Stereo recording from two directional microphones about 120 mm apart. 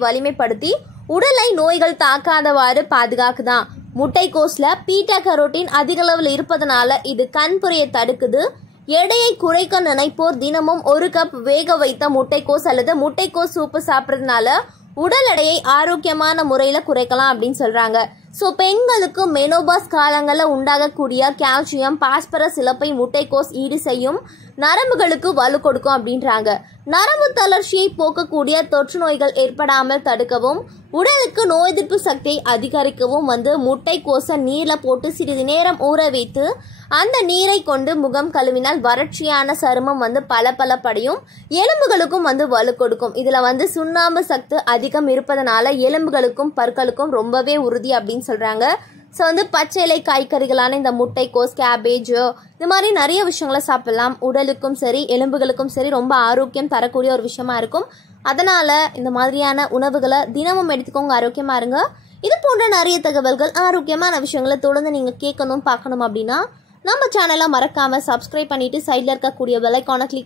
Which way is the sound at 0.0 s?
30° left (ahead or behind).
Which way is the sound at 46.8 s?
25° left (ahead or behind).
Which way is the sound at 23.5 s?
35° left (ahead or behind).